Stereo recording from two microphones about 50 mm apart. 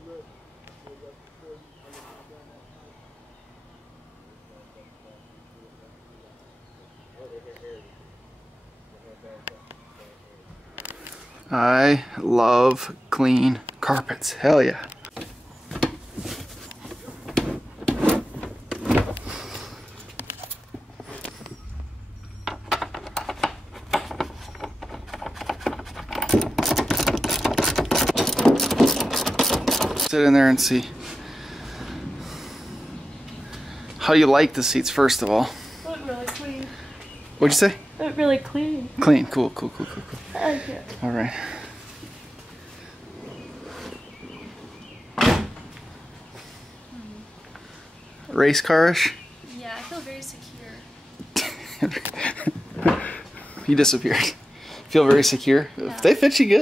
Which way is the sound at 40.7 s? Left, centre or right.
Centre.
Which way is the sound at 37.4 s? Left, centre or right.
Centre.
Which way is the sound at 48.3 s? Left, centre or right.
Centre.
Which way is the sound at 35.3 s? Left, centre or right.
Centre.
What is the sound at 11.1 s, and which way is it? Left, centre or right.
Speech, centre.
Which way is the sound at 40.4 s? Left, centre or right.
Centre.